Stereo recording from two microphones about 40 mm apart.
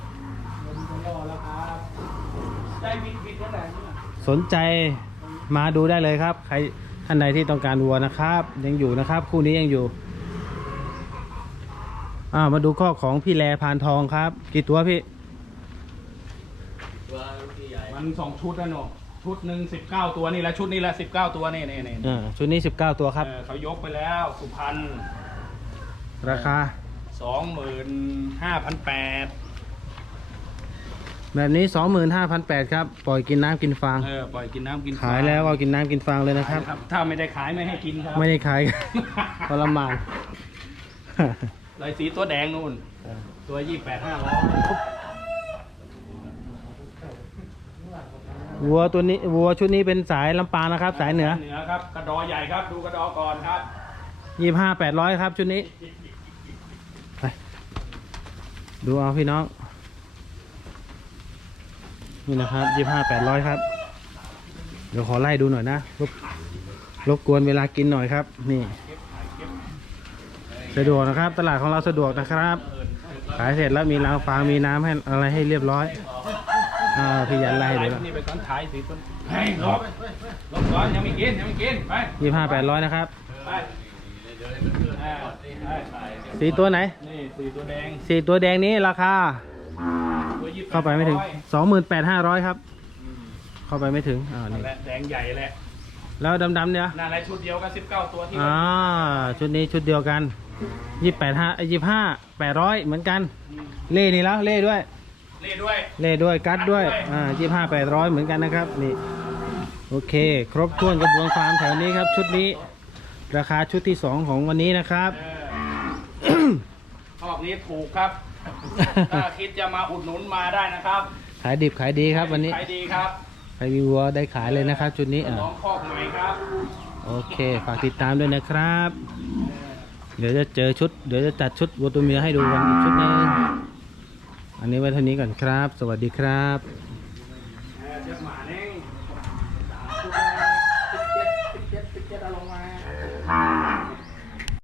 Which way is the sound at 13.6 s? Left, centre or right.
Right.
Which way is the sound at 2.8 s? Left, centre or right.
Right.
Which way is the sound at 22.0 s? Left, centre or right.
Right.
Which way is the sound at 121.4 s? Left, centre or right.
Right.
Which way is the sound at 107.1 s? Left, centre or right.
Right.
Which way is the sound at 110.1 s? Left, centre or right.
Right.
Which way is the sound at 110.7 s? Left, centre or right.
Right.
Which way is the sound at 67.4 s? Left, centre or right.
Right.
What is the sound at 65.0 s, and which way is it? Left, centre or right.
Speech, right.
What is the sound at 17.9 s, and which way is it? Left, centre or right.
Speech, centre.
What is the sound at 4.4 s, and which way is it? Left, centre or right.
Speech, right.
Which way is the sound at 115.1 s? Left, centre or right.
Right.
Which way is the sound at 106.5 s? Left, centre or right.
Right.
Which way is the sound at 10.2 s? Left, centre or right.
Centre.